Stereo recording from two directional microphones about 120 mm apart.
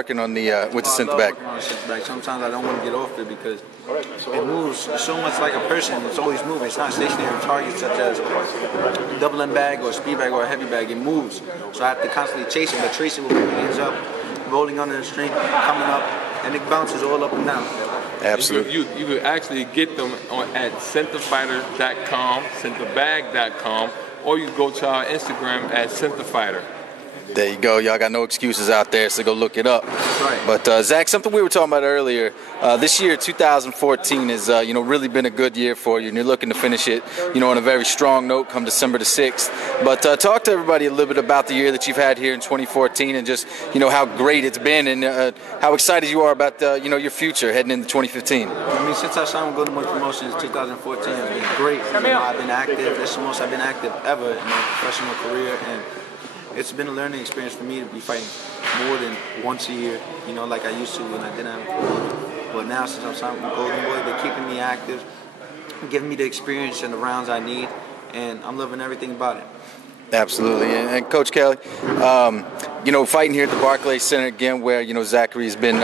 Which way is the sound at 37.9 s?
Centre (ahead or behind).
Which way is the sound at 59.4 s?
Centre (ahead or behind).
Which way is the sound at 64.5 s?
Centre (ahead or behind).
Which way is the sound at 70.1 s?
Centre (ahead or behind).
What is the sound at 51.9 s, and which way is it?
Speech, 15° left (ahead or behind).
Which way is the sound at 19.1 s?
10° left (ahead or behind).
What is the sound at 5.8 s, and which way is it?
Speech, 5° right (ahead or behind).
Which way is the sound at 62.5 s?
Centre (ahead or behind).